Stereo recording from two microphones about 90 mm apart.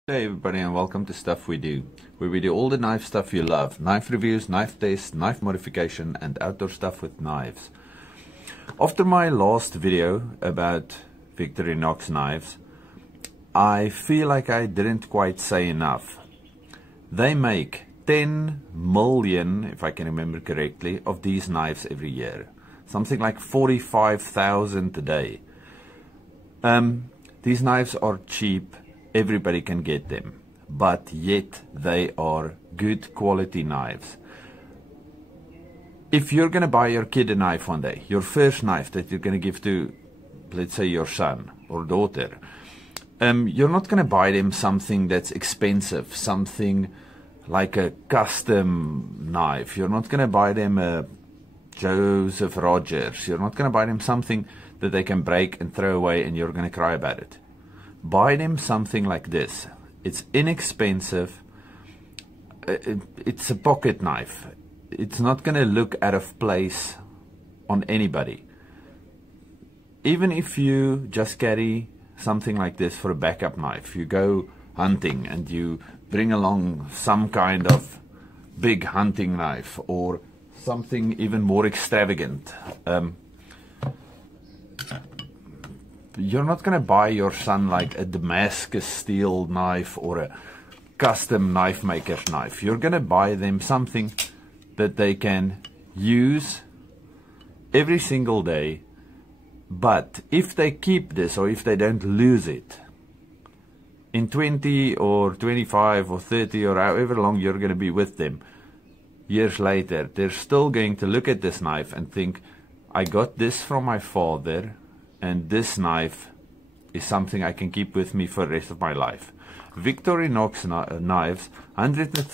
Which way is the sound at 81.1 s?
15° right (ahead or behind).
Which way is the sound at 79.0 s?
Centre (ahead or behind).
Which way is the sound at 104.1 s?
20° right (ahead or behind).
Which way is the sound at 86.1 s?
20° right (ahead or behind).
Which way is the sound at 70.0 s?
20° right (ahead or behind).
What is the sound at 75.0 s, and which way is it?
Speech, 15° right (ahead or behind).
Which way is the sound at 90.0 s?
20° right (ahead or behind).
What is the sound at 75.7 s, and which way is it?
Speech, centre (ahead or behind).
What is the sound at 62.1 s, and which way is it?
Speech, 15° right (ahead or behind).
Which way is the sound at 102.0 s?
25° right (ahead or behind).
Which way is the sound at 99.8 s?
20° right (ahead or behind).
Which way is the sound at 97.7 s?
20° right (ahead or behind).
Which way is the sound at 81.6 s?
20° right (ahead or behind).